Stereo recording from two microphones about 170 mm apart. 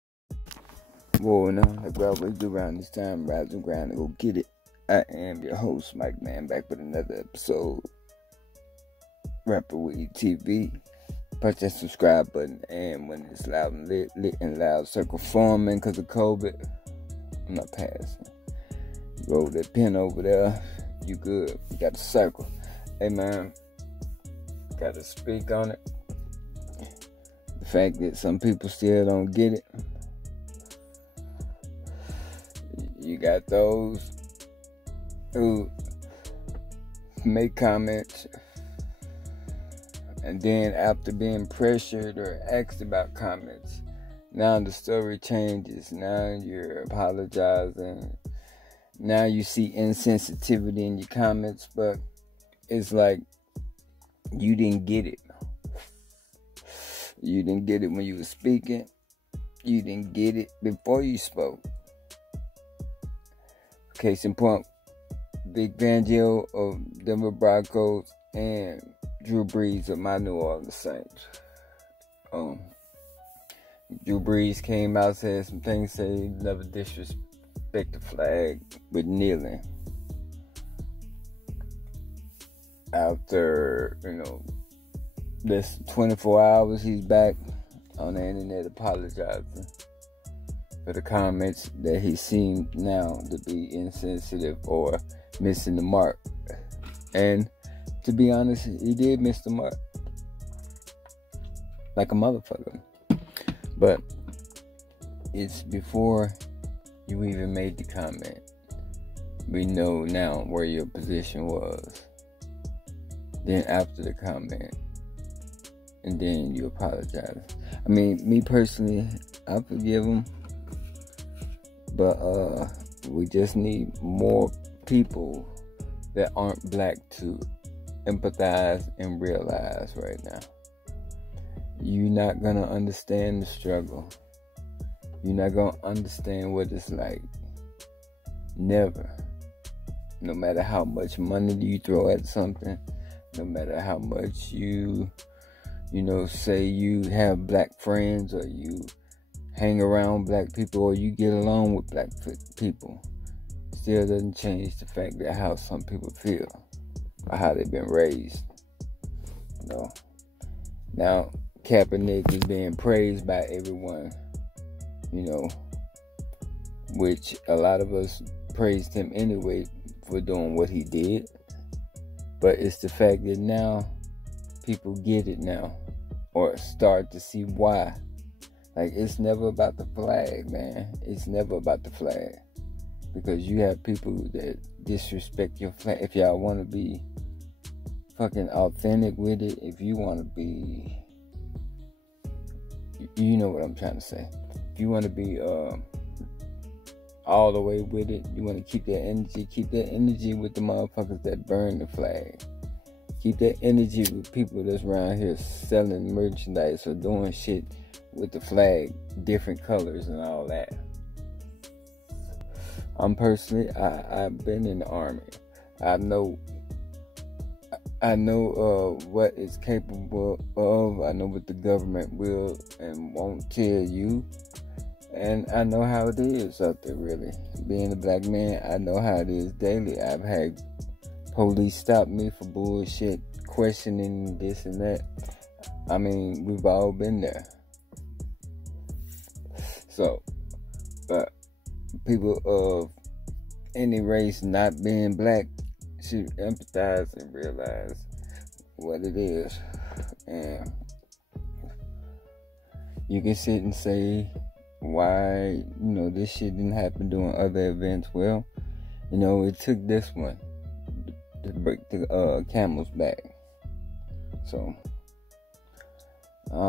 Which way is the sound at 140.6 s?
20° left (ahead or behind).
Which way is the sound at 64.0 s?
20° left (ahead or behind).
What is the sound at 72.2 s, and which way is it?
Speech, 40° left (ahead or behind).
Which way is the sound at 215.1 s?
Centre (ahead or behind).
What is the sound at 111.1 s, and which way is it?
Speech, 15° left (ahead or behind).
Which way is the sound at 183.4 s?
20° left (ahead or behind).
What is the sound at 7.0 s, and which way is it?
Speech, 20° left (ahead or behind).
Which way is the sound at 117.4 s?
Centre (ahead or behind).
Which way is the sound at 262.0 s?
20° left (ahead or behind).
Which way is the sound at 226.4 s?
25° left (ahead or behind).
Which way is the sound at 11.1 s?
Centre (ahead or behind).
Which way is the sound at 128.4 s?
20° left (ahead or behind).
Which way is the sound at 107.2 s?
15° left (ahead or behind).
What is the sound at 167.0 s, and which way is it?
Speech, 20° left (ahead or behind).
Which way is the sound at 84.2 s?
Centre (ahead or behind).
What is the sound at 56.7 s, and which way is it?
Speech, 20° left (ahead or behind).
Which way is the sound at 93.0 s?
Centre (ahead or behind).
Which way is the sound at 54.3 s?
20° left (ahead or behind).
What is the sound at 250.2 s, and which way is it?
Speech, 20° left (ahead or behind).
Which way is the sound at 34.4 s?
Centre (ahead or behind).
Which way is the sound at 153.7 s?
15° left (ahead or behind).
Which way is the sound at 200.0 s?
25° left (ahead or behind).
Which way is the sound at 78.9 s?
20° left (ahead or behind).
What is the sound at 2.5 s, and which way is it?
Speech, 20° left (ahead or behind).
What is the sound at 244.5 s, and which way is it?
Speech, 20° left (ahead or behind).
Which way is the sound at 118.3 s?
30° left (ahead or behind).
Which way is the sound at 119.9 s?
25° left (ahead or behind).